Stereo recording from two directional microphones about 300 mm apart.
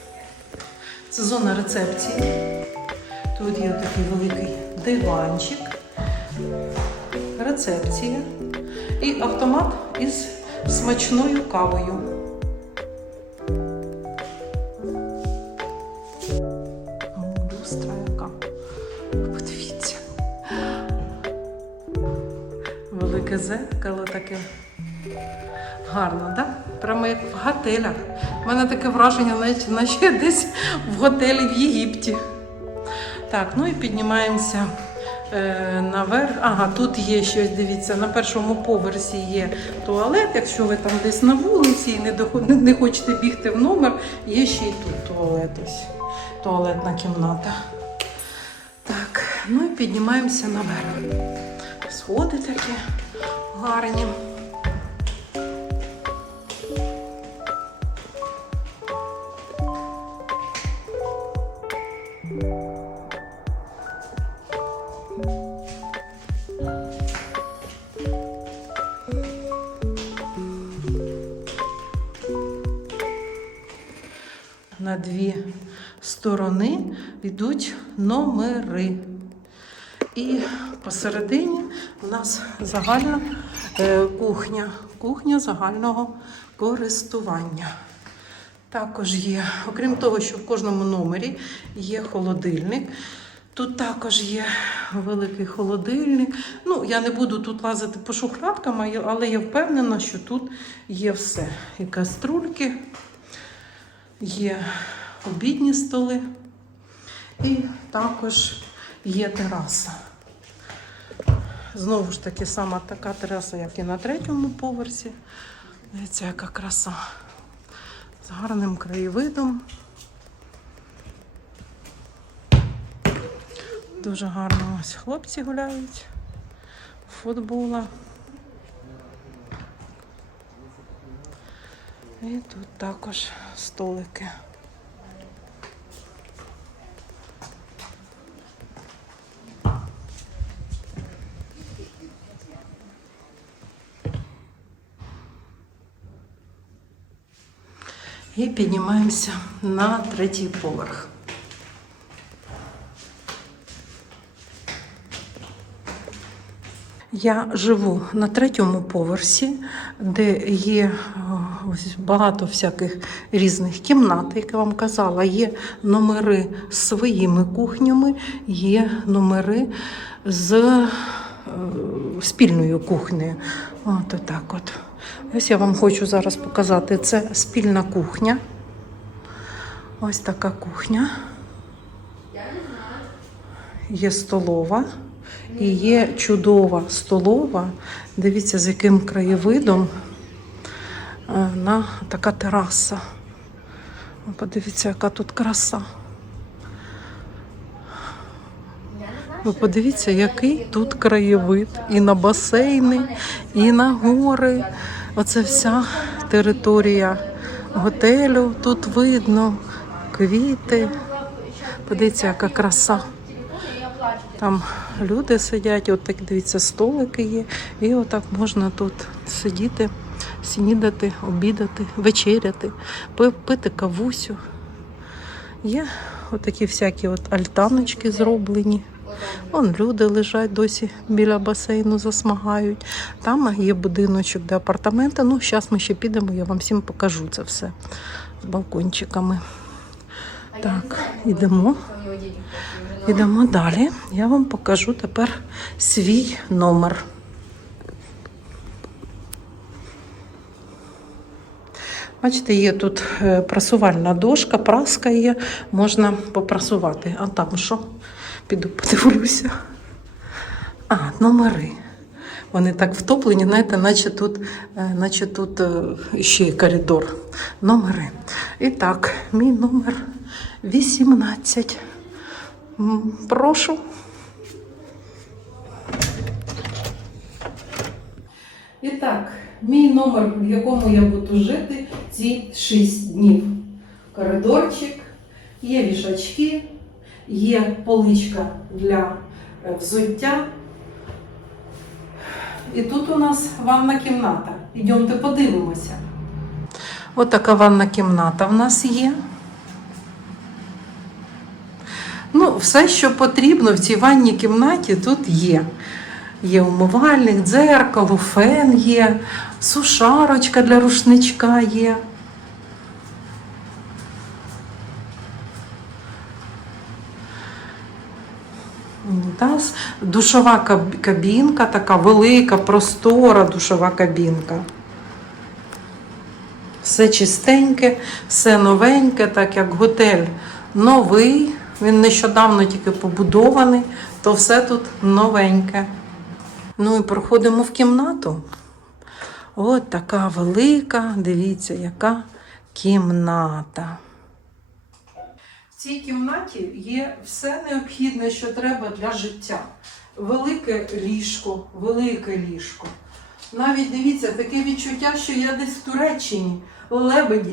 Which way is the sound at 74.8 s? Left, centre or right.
Centre.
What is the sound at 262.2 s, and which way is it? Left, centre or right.
A woman's voice, centre.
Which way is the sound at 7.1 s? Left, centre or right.
Centre.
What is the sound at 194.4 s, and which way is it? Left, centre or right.
A woman's voice, centre.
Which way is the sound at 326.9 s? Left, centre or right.
Centre.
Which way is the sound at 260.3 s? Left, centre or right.
Centre.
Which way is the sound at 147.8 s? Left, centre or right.
Centre.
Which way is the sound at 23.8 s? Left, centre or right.
Centre.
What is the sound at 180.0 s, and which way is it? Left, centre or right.
Speech, centre.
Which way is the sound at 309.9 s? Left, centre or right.
Centre.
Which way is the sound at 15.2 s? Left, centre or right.
Centre.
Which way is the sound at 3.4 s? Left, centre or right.
Centre.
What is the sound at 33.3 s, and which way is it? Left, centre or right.
A woman's voice, centre.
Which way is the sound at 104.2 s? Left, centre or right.
Centre.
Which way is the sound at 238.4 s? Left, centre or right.
Centre.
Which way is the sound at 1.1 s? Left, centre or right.
Centre.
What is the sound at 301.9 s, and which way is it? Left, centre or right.
A woman's voice, centre.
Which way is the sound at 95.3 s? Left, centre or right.
Centre.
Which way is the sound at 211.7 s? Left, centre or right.
Centre.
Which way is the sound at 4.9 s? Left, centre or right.
Centre.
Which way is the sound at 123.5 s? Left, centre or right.
Centre.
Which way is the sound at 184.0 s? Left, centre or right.
Centre.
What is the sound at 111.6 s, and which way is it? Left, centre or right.
Speech, centre.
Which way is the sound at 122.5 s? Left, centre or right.
Right.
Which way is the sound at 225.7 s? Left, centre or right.
Centre.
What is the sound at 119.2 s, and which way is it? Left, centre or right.
Speech, centre.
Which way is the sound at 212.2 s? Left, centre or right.
Centre.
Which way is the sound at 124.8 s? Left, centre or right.
Centre.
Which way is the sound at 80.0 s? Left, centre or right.
Centre.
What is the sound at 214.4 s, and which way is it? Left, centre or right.
Speech, centre.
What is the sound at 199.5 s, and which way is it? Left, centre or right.
A woman's voice, centre.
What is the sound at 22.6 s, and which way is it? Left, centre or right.
Music, centre.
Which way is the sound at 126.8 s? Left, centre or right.
Centre.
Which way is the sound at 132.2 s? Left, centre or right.
Centre.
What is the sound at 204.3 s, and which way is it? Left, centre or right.
A woman's voice, centre.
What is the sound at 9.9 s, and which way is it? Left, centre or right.
Speech, centre.